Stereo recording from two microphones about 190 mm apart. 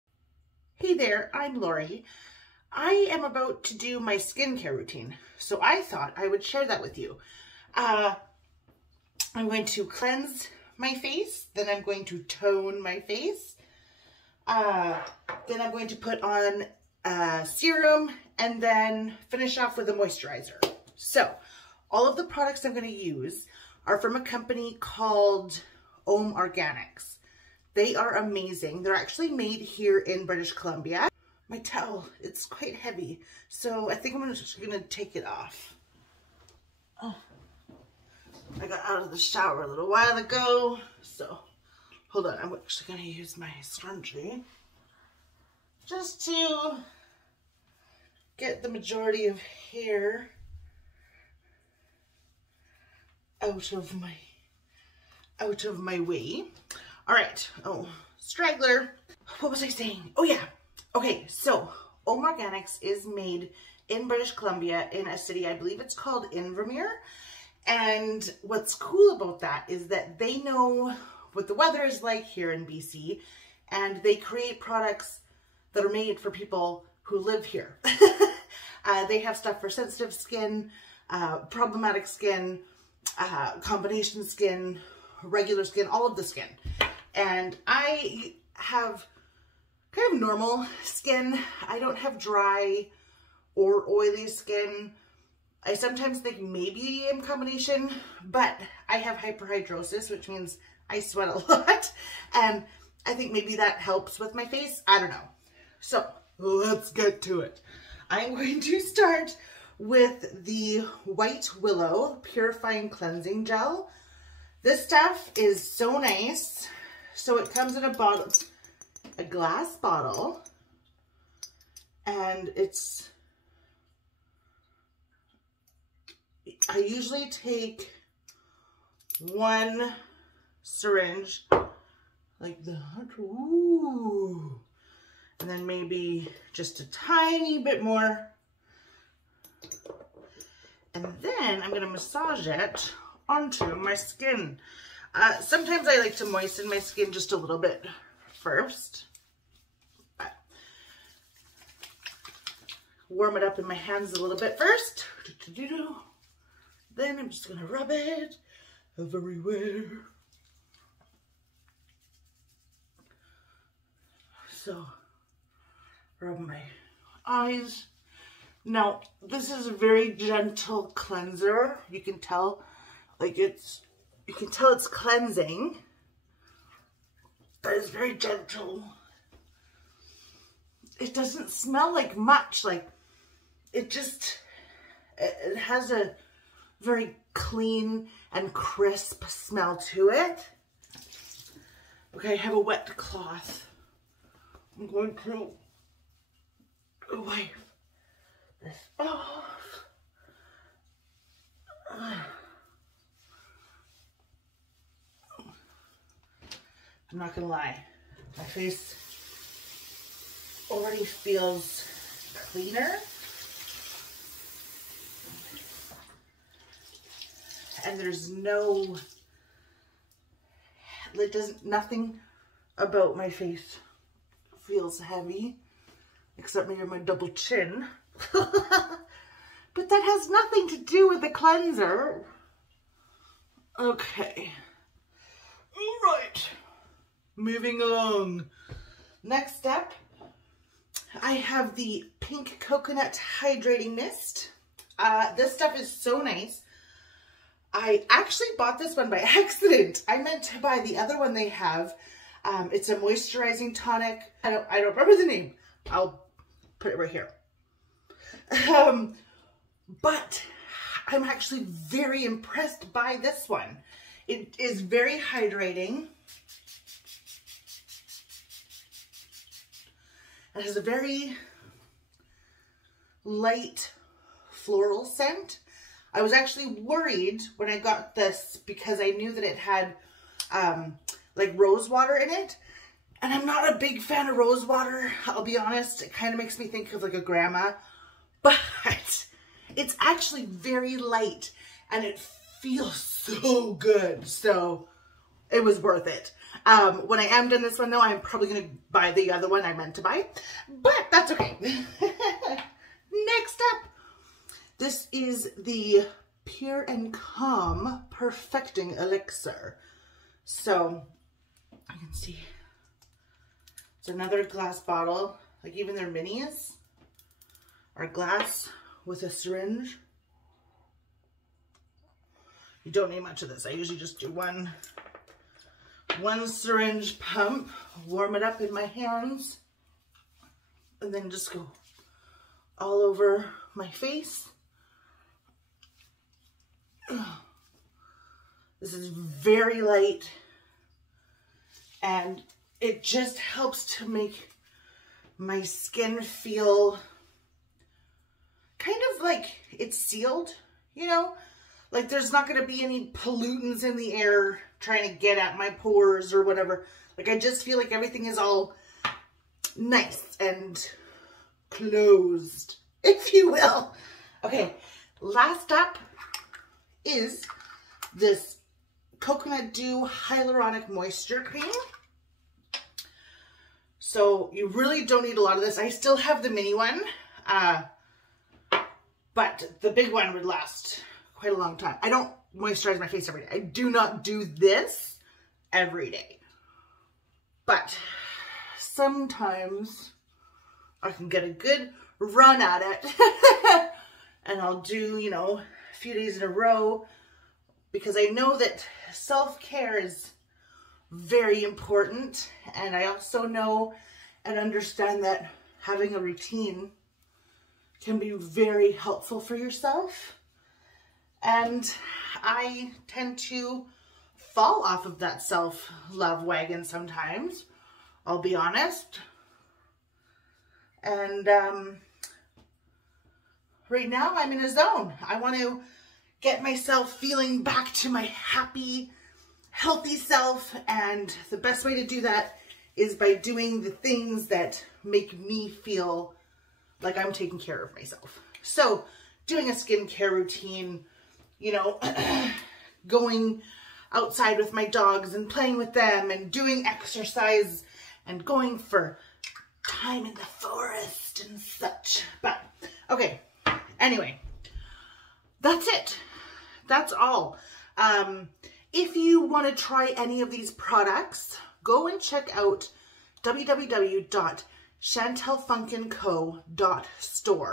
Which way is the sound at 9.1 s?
Centre (ahead or behind).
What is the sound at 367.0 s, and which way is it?
A child's voice, 20° left (ahead or behind).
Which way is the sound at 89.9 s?
10° left (ahead or behind).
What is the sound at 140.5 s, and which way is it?
Speech, 15° left (ahead or behind).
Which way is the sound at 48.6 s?
5° left (ahead or behind).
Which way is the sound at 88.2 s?
15° left (ahead or behind).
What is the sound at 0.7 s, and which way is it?
Speech, 10° left (ahead or behind).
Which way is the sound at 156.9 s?
5° left (ahead or behind).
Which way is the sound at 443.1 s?
10° left (ahead or behind).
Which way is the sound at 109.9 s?
15° left (ahead or behind).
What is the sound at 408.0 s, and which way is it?
Speech, 15° left (ahead or behind).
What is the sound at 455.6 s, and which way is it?
A woman's voice, 10° left (ahead or behind).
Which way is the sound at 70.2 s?
10° left (ahead or behind).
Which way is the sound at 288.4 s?
10° left (ahead or behind).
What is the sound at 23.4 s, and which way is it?
Speech, 10° left (ahead or behind).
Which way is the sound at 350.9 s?
10° left (ahead or behind).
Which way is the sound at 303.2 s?
Centre (ahead or behind).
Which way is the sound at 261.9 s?
10° left (ahead or behind).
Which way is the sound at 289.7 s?
10° left (ahead or behind).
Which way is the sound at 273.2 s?
10° left (ahead or behind).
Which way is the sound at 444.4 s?
5° left (ahead or behind).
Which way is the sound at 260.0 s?
10° left (ahead or behind).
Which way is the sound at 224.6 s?
15° left (ahead or behind).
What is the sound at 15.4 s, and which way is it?
Speech, 5° right (ahead or behind).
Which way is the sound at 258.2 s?
20° left (ahead or behind).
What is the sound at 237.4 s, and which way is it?
Speech, 10° left (ahead or behind).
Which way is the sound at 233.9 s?
10° left (ahead or behind).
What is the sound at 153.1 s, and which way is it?
Speech, 10° left (ahead or behind).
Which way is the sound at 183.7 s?
5° left (ahead or behind).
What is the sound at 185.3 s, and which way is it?
Speech, 10° left (ahead or behind).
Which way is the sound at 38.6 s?
10° left (ahead or behind).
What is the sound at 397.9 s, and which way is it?
Speech, 10° left (ahead or behind).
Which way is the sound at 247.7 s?
Centre (ahead or behind).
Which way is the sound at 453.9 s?
10° left (ahead or behind).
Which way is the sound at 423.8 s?
10° left (ahead or behind).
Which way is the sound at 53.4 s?
Centre (ahead or behind).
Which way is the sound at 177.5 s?
10° left (ahead or behind).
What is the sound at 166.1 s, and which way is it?
Speech, 10° left (ahead or behind).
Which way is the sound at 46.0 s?
5° left (ahead or behind).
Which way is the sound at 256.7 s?
20° left (ahead or behind).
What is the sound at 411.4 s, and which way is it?
Speech, 10° left (ahead or behind).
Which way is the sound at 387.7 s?
10° left (ahead or behind).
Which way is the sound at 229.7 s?
10° left (ahead or behind).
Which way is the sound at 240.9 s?
10° left (ahead or behind).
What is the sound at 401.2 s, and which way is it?
Speech, 10° left (ahead or behind).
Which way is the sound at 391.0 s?
15° left (ahead or behind).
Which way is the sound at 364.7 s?
Centre (ahead or behind).